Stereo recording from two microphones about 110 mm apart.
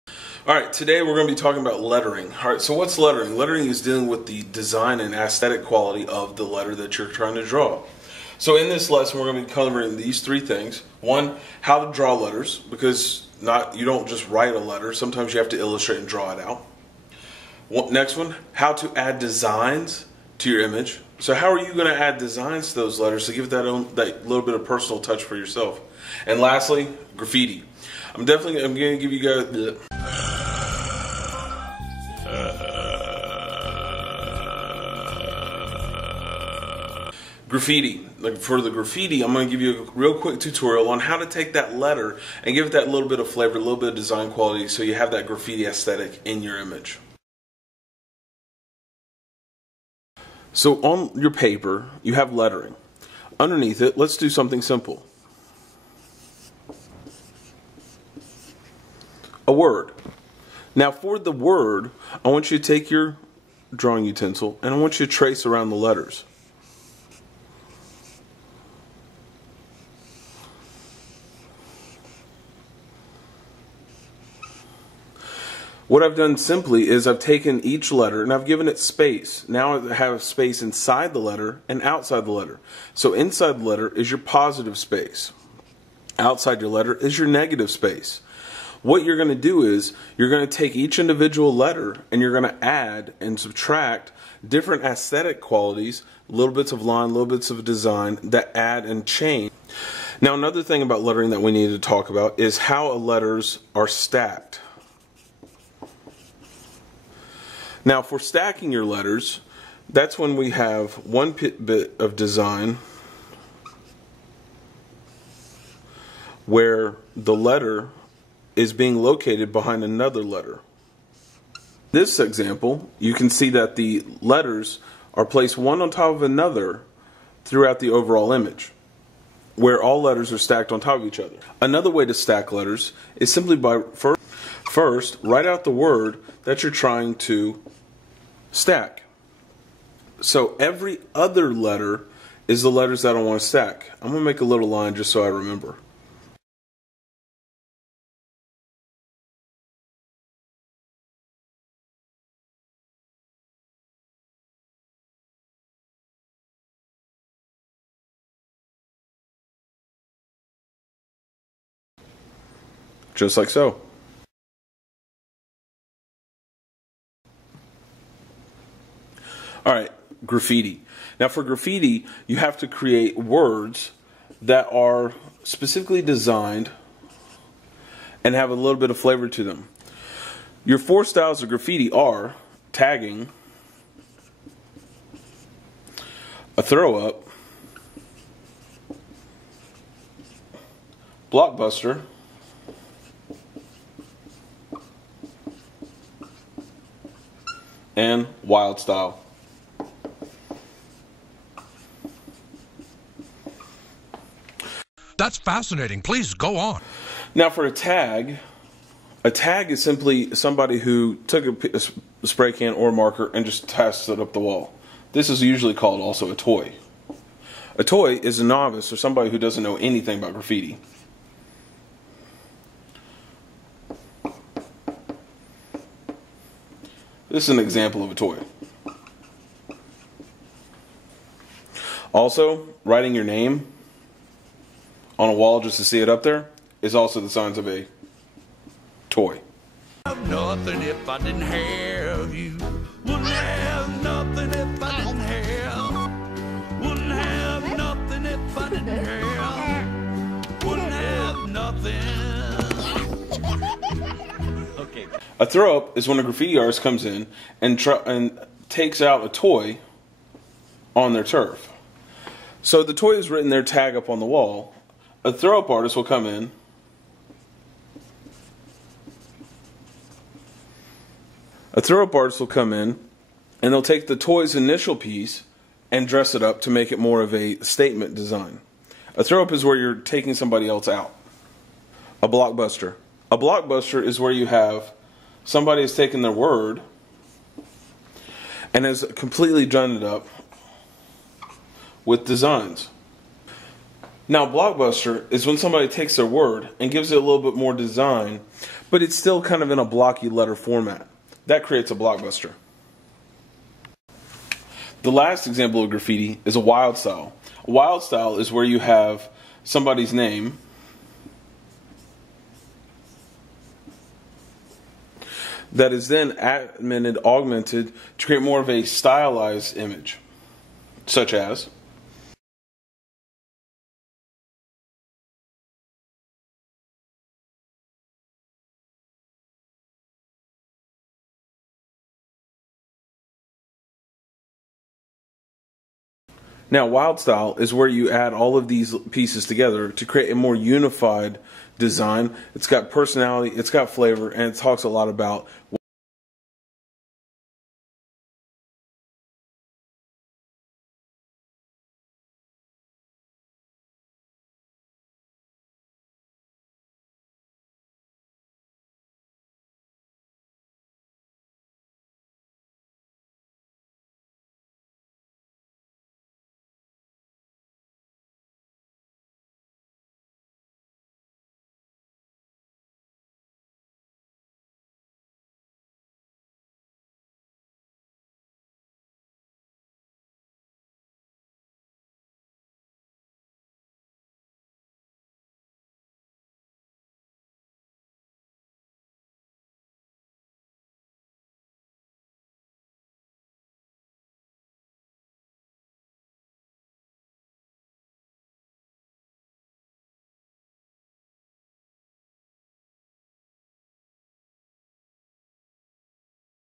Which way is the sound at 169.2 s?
25° left (ahead or behind).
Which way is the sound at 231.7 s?
25° left (ahead or behind).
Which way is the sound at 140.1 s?
25° left (ahead or behind).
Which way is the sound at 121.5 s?
Centre (ahead or behind).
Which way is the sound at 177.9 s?
20° left (ahead or behind).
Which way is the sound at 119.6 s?
25° left (ahead or behind).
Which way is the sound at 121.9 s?
25° left (ahead or behind).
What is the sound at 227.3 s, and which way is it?
Speech, 10° left (ahead or behind).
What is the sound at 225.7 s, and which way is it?
Writing, 5° left (ahead or behind).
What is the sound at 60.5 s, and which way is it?
Speech, 30° left (ahead or behind).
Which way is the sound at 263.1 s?
25° left (ahead or behind).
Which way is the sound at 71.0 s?
5° left (ahead or behind).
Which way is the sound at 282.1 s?
25° left (ahead or behind).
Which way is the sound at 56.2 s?
Centre (ahead or behind).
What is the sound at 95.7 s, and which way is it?
Speech, 30° left (ahead or behind).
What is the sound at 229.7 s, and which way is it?
Writing, 10° left (ahead or behind).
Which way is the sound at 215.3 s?
15° left (ahead or behind).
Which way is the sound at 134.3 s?
25° left (ahead or behind).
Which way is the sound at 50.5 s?
30° left (ahead or behind).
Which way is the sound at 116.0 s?
30° left (ahead or behind).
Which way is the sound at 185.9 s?
20° left (ahead or behind).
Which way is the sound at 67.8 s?
Centre (ahead or behind).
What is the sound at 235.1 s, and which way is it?
Speech, 15° left (ahead or behind).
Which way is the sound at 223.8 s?
Centre (ahead or behind).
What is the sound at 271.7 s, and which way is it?
Speech, 30° left (ahead or behind).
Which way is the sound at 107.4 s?
30° left (ahead or behind).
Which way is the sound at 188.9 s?
10° left (ahead or behind).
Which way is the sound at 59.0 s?
30° left (ahead or behind).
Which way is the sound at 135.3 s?
25° left (ahead or behind).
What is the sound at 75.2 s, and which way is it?
A man's voice, 30° left (ahead or behind).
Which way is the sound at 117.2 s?
25° left (ahead or behind).